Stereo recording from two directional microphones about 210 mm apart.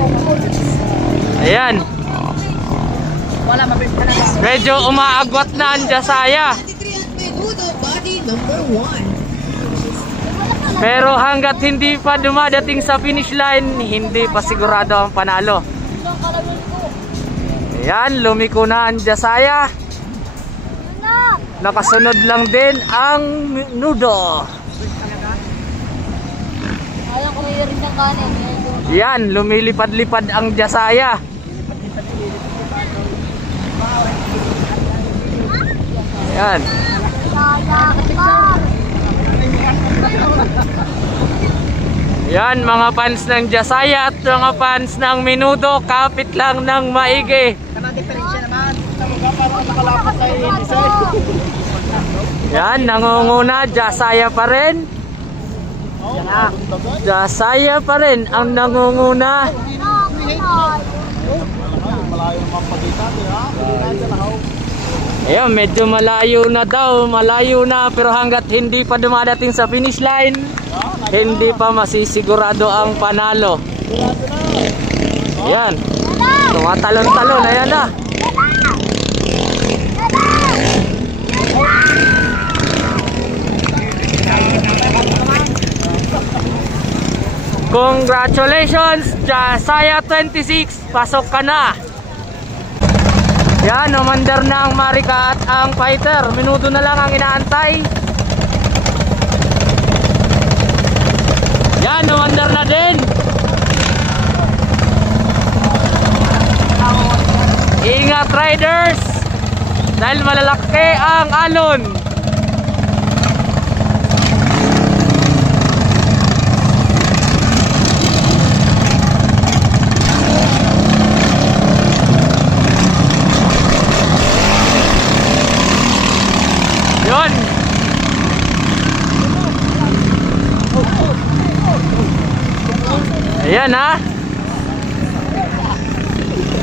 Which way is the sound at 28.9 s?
15° left (ahead or behind).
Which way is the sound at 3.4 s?
55° left (ahead or behind).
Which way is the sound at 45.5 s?
Centre (ahead or behind).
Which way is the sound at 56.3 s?
25° left (ahead or behind).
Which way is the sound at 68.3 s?
20° right (ahead or behind).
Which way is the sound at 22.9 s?
15° left (ahead or behind).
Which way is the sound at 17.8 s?
10° left (ahead or behind).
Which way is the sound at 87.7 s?
5° right (ahead or behind).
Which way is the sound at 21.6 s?
10° left (ahead or behind).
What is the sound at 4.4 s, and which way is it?
Speech, centre (ahead or behind).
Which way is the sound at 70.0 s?
35° right (ahead or behind).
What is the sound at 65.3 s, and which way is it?
Speech, 30° right (ahead or behind).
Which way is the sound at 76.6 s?
15° right (ahead or behind).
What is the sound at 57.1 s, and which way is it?
Speech, 15° right (ahead or behind).